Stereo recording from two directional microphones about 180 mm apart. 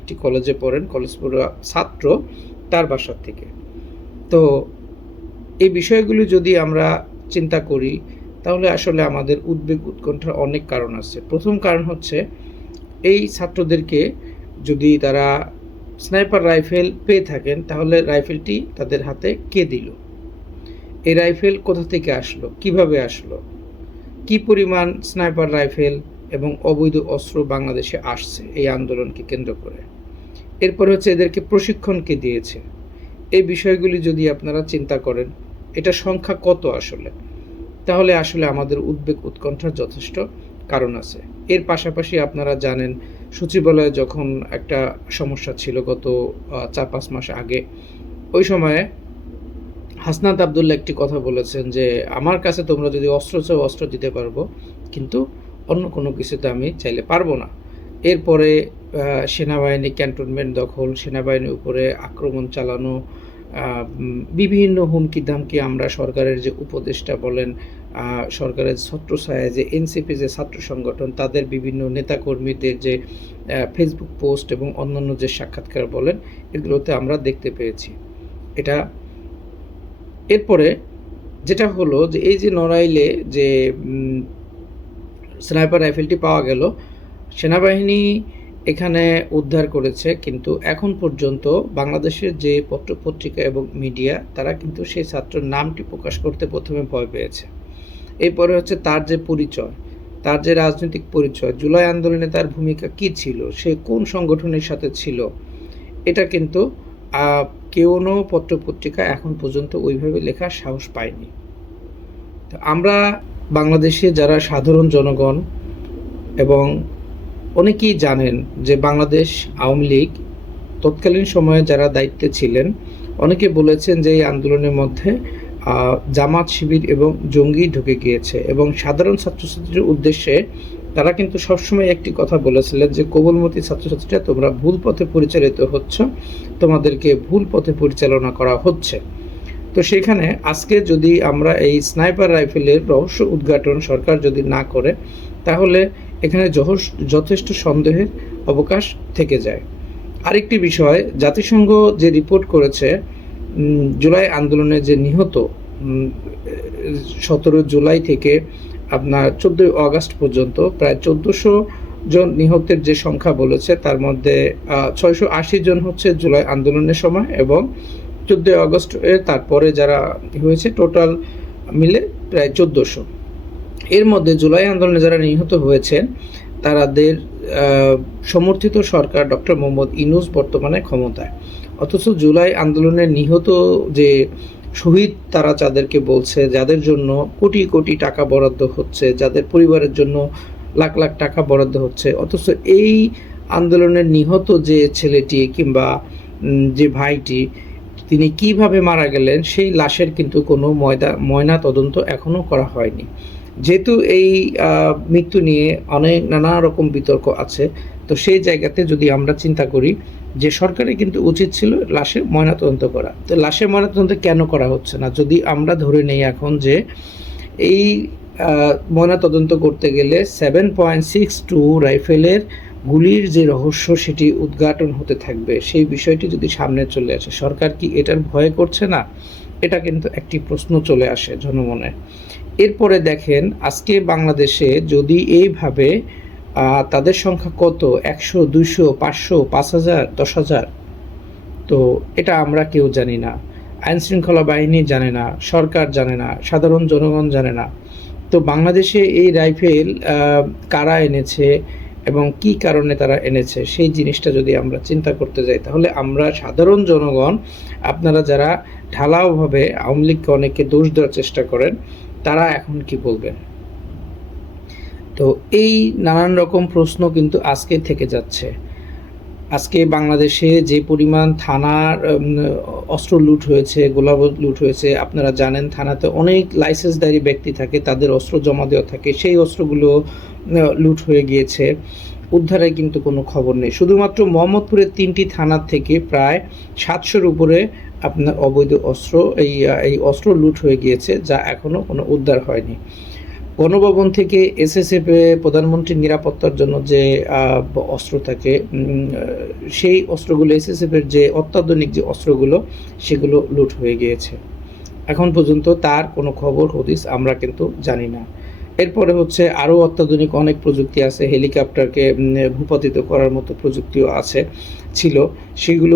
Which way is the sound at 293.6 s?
15° left (ahead or behind).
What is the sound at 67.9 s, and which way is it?
Speech, 15° left (ahead or behind).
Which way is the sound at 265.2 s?
15° left (ahead or behind).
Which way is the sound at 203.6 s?
15° left (ahead or behind).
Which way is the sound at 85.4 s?
15° left (ahead or behind).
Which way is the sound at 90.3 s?
10° left (ahead or behind).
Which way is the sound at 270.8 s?
15° left (ahead or behind).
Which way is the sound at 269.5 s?
15° left (ahead or behind).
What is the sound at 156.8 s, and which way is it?
Speech, 15° left (ahead or behind).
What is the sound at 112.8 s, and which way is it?
Speech, 10° left (ahead or behind).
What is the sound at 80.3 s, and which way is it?
Speech, 15° left (ahead or behind).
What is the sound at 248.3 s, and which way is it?
Speech, 15° left (ahead or behind).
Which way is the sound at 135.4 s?
10° left (ahead or behind).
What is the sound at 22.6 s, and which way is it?
Speech, 10° left (ahead or behind).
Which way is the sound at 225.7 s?
15° left (ahead or behind).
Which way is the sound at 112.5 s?
15° left (ahead or behind).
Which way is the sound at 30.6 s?
10° left (ahead or behind).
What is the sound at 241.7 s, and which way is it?
Speech, 15° left (ahead or behind).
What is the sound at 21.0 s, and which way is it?
A man's voice, 10° left (ahead or behind).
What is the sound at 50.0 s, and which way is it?
Speech, 15° left (ahead or behind).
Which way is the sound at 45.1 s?
15° left (ahead or behind).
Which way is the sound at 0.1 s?
10° left (ahead or behind).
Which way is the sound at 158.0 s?
15° left (ahead or behind).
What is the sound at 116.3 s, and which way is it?
Speech, 15° left (ahead or behind).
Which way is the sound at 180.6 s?
10° left (ahead or behind).